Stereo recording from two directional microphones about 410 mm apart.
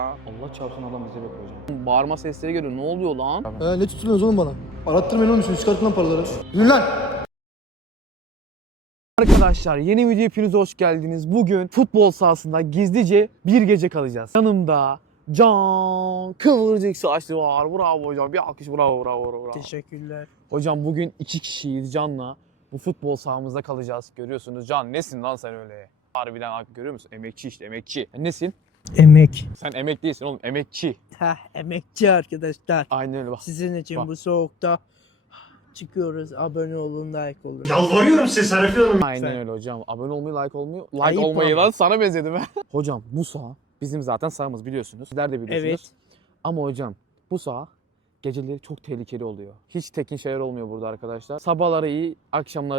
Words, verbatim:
Allah çarpsın adam bize bekliyor hocam. Bağırma sesleri geliyor. Ne oluyor lan? Ee, ne tutuyorsunuz oğlum bana? Arattırmayın oğlum, çıkartın lan paraları. Yürü lan! Arkadaşlar yeni video hepinize hoş geldiniz. Bugün futbol sahasında gizlice bir gece kalacağız. Yanımda Can Kıvırcık Saçlı var. Bravo hocam. Bir alkış. Bravo bravo bravo. Teşekkürler. Hocam bugün iki kişiyiz Can'la. Bu futbol sahamızda kalacağız. Görüyorsunuz Can, nesin lan sen öyle? Harbiden görüyor musun? Emekçi işte, emekçi. Nesin? Emek. Sen emek değilsin oğlum, emekçi. Heh, emekçi arkadaşlar. Aynen öyle bak. Sizin için bak. Bu soğukta çıkıyoruz. Abone olun, like olun. Yalvarıyorum size, sarıkıyorum. Aynen sen. Öyle hocam. Abone olmayı, like olmayı, like Ayıp olmayı lan sana benzedim ha. Hocam bu saha bizim zaten sahamız, biliyorsunuz. Sizler de biliyorsunuz. Evet. Ama hocam bu saha geceleri çok tehlikeli oluyor. Hiç tekin şeyler olmuyor burada arkadaşlar. Sabahları iyi, akşamları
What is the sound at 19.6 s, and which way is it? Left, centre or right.
Speech, left.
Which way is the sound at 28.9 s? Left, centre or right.
Left.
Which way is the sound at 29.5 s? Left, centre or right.
Centre.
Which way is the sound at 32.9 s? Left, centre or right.
Centre.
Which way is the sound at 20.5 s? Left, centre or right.
Centre.